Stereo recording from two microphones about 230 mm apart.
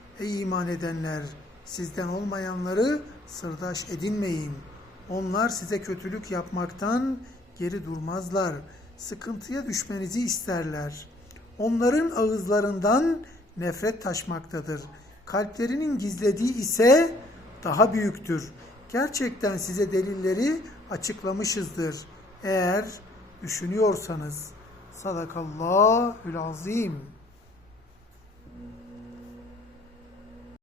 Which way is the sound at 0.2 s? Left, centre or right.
Centre.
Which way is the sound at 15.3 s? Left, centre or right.
Centre.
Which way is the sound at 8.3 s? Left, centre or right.
Centre.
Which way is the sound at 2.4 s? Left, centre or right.
Centre.